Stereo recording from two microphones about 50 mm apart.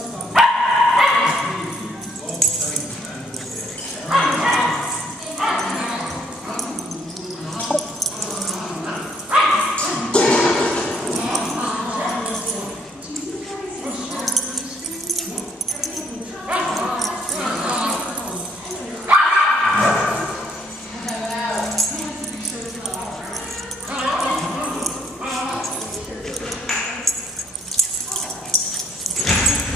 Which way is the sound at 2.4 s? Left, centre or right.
Centre.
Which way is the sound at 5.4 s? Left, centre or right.
Centre.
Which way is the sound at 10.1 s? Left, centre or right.
Centre.